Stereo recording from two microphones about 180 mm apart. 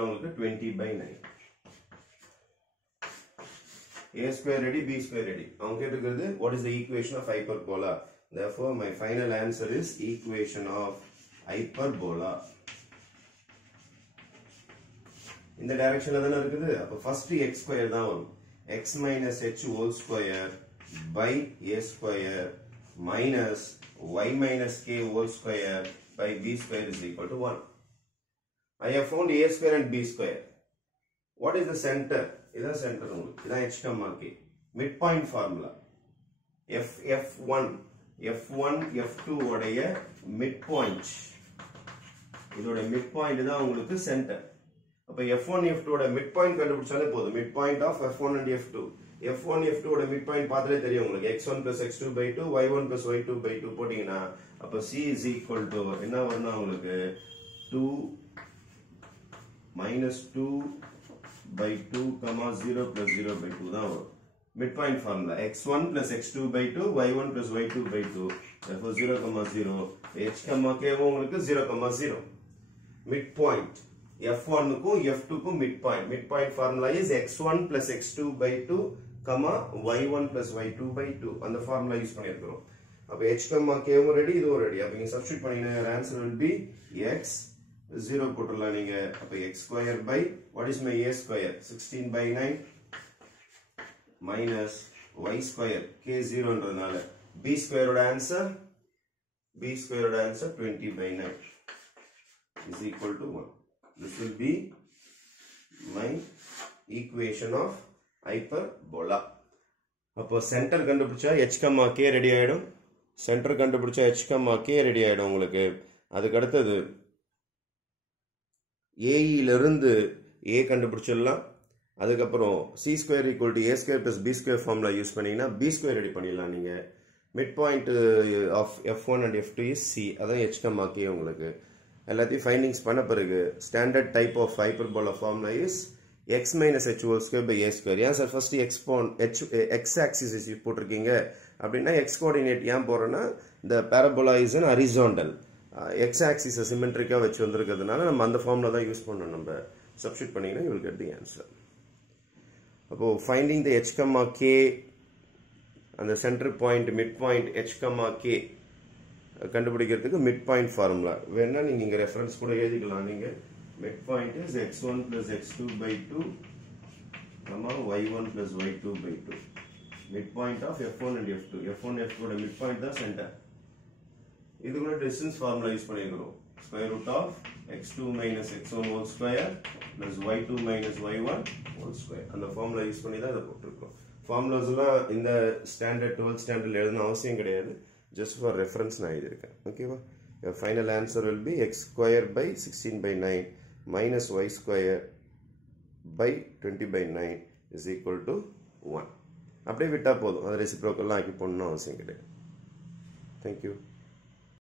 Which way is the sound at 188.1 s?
25° right (ahead or behind).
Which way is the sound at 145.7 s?
20° right (ahead or behind).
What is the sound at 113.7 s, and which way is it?
A man's voice, 30° right (ahead or behind).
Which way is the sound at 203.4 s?
15° right (ahead or behind).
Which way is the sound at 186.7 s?
50° right (ahead or behind).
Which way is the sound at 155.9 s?
10° right (ahead or behind).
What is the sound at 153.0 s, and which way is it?
Speech, 15° right (ahead or behind).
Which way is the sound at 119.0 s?
25° right (ahead or behind).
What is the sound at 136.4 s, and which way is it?
Speech, 15° right (ahead or behind).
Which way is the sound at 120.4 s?
40° right (ahead or behind).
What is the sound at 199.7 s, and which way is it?
Speech, 15° right (ahead or behind).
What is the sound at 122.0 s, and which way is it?
Speech, 35° right (ahead or behind).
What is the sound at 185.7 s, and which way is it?
Speech, 60° right (ahead or behind).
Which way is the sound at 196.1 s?
20° right (ahead or behind).